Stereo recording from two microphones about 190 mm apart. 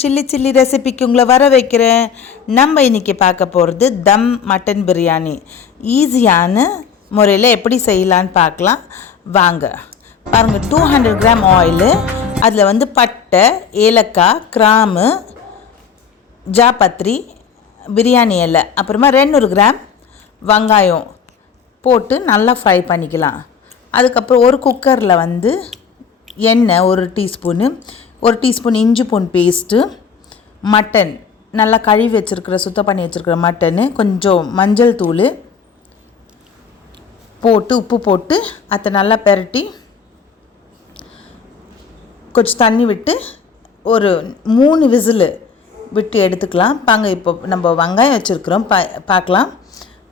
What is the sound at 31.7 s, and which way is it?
Speech, 30° left (ahead or behind).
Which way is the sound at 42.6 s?
30° left (ahead or behind).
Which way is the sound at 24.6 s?
10° left (ahead or behind).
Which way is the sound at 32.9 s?
5° left (ahead or behind).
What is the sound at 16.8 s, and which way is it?
A woman's voice, 35° left (ahead or behind).